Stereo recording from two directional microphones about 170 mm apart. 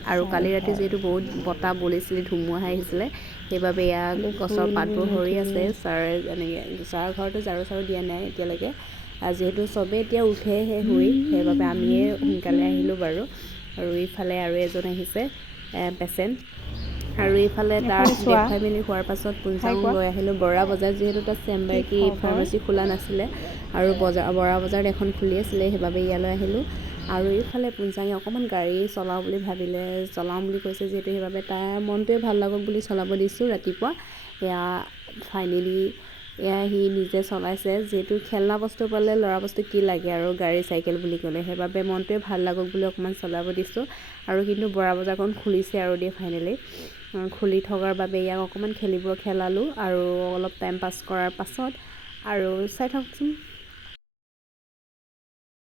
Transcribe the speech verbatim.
আৰু কালি ৰাতি যেহেতু বহুত বতাহ বলিছিলে ধুমুহা আহিছিলে সেইবাবে এয়া গছৰ পাতবোৰ সৰি আছে ছাৰে এনেকৈ ছাৰ ঘৰতো ঝাৰু চাৰু দিয়া নাই এতিয়ালৈকে যিহেতু চবেই এতিয়া উঠেহে শুই সেইবাবে আমিয়ে সোনকালে আহিলোঁ বাৰু আৰু ইফালে আৰু এজন আহিছে পেচেণ্ট আৰু এইফালে তাৰ দেখাই মেলি হোৱাৰ পাছত পুঞ্জাং লৈ আহিলোঁ বৰা বজাৰ যিহেতু তাত চেম্বাৰ কি ফাৰ্মাচী খোলা নাছিলে আৰু বজাৰ বৰা বজাৰত এখন খুলি আছিলে সেইবাবে ইয়ালৈ আহিলোঁ আৰু এইফালে পুঞ্জাঙে অকণমান গাড়ী চলাওঁ বুলি ভাবিলে চলাওঁ বুলি কৈছে যিহেতু সেইবাবে তাৰ মনটোৱে ভাল লাগক বুলি চলাব দিছোঁ ৰাতিপুৱা এয়া ফাইনেলি এয়া সি নিজে চলাইছে যিহেতু খেলনা বস্তু পালে ল'ৰা বস্তু কি লাগে আৰু গাড়ী চাইকেল বুলি ক'লে সেইবাবে মনটোৱে ভাল লাগক বুলি অকণমান চলাব দিছোঁ আৰু কিন্তু বৰা বজাৰখন খুলিছে আৰু দিয়ে ফাইনেলি খুলি থকাৰ বাবে ইয়াক অকণমান খেলিব খেলালোঁ আৰু অলপ টাইম পাছ কৰাৰ পাছত আৰু চাই থাকচোন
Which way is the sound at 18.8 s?
15° right (ahead or behind).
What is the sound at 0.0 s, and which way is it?
Speech, 5° right (ahead or behind).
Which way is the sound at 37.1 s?
20° right (ahead or behind).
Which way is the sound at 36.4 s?
20° right (ahead or behind).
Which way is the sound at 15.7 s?
15° right (ahead or behind).